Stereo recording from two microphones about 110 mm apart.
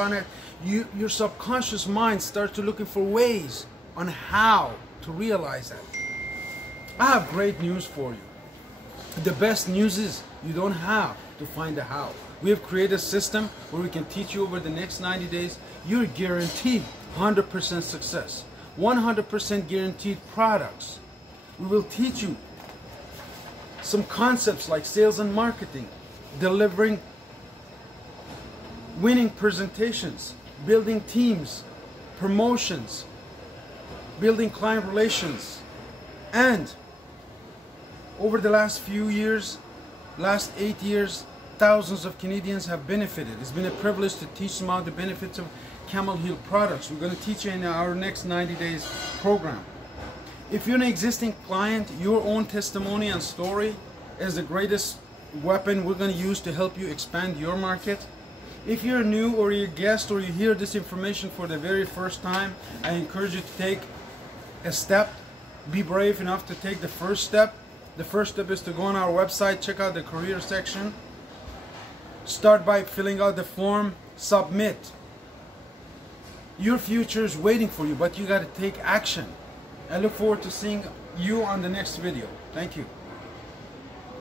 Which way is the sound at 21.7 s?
20° right (ahead or behind).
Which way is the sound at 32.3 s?
10° right (ahead or behind).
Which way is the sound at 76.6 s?
5° right (ahead or behind).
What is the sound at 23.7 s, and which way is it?
Speech, 10° right (ahead or behind).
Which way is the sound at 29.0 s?
15° right (ahead or behind).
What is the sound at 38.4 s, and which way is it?
Speech, 10° right (ahead or behind).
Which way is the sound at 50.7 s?
10° right (ahead or behind).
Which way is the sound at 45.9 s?
10° right (ahead or behind).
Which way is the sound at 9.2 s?
5° right (ahead or behind).